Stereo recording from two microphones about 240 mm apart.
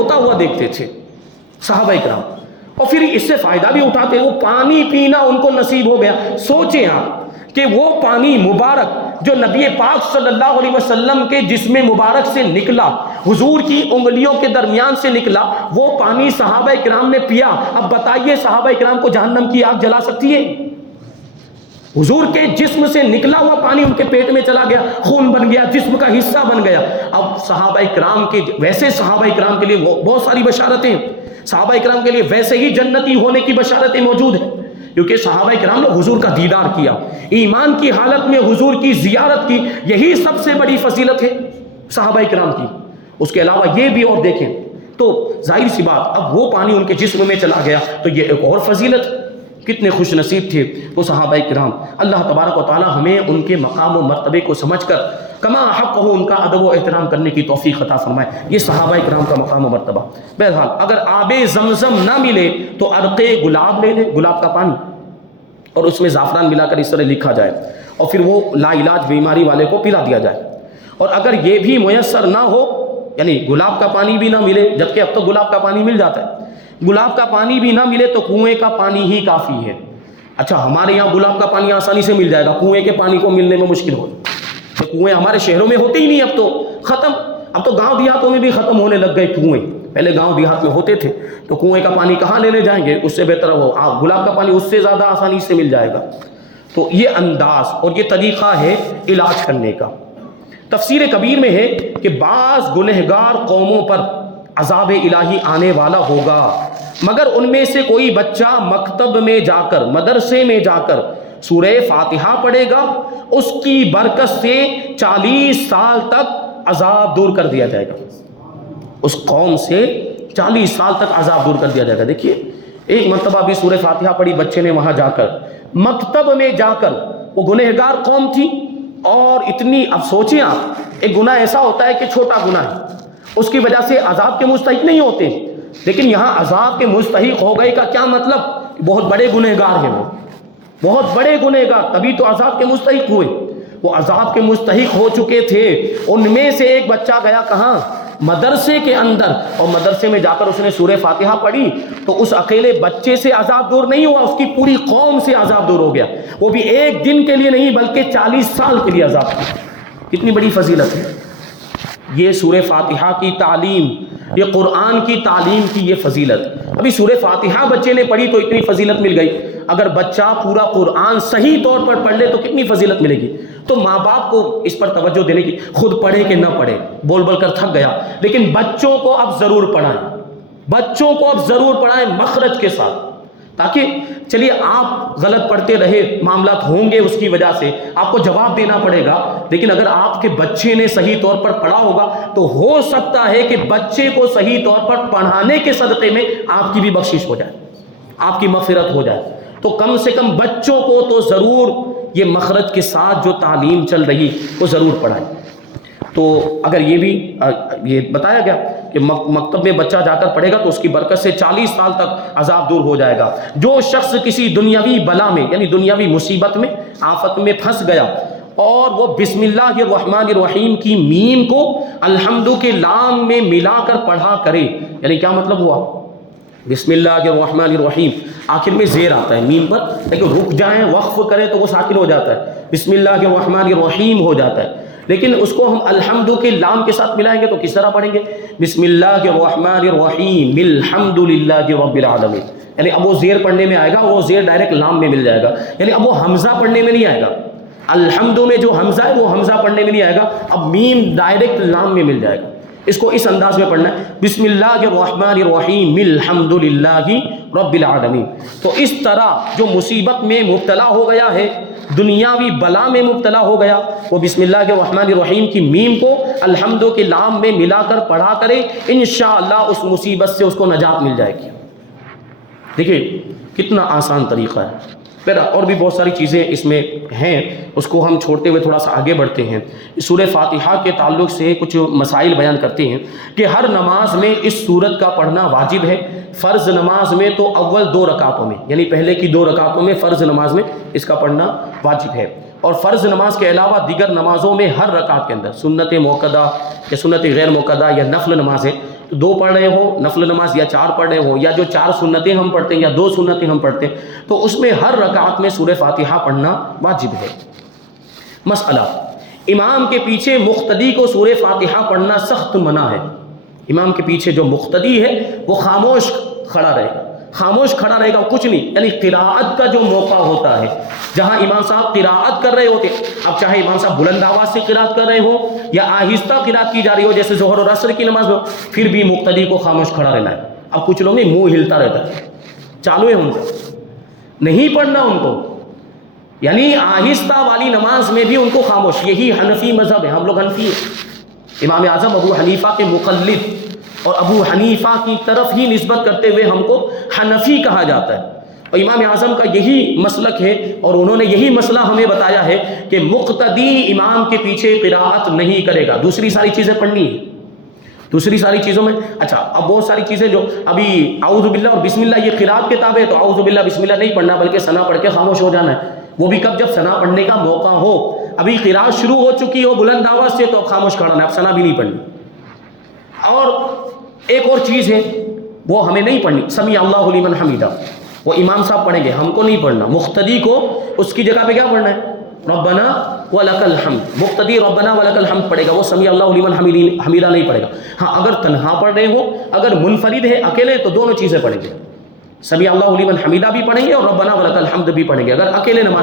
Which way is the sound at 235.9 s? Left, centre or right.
Left.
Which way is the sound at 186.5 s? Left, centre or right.
Left.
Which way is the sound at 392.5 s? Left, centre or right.
Left.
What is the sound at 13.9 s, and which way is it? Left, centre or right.
A woman's voice, left.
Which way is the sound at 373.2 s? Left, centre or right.
Left.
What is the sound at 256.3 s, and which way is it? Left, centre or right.
A man's voice, left.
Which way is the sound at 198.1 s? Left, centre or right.
Left.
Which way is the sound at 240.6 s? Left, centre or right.
Left.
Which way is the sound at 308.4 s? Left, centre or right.
Left.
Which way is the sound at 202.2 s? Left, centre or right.
Left.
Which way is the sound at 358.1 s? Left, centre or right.
Left.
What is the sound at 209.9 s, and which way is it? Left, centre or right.
A man's voice, left.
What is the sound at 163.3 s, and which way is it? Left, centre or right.
A man's voice, left.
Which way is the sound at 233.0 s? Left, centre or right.
Left.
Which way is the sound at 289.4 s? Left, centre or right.
Left.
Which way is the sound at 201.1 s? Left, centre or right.
Left.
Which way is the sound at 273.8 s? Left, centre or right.
Left.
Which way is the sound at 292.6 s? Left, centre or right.
Left.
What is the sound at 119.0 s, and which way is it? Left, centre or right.
A man's voice, left.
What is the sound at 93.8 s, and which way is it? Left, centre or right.
A man's voice, left.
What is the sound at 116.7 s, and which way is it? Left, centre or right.
A man's voice, left.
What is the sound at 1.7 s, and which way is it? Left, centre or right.
A woman's voice, left.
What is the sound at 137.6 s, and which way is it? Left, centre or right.
A man's voice, left.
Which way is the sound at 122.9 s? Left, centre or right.
Left.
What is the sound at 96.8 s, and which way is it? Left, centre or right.
A man's voice, left.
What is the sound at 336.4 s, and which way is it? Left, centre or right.
A woman's voice, left.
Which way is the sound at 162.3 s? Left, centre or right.
Left.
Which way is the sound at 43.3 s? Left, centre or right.
Left.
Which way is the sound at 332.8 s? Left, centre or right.
Left.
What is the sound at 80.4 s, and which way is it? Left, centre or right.
A man's voice, left.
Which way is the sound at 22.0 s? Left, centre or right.
Left.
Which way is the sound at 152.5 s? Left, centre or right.
Left.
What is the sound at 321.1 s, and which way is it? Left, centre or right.
A man's voice, left.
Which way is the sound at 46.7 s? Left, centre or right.
Left.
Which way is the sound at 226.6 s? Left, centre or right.
Left.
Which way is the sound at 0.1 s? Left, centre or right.
Left.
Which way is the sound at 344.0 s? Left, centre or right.
Left.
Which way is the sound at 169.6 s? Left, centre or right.
Left.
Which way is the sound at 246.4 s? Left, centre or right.
Left.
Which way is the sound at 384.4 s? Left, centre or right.
Left.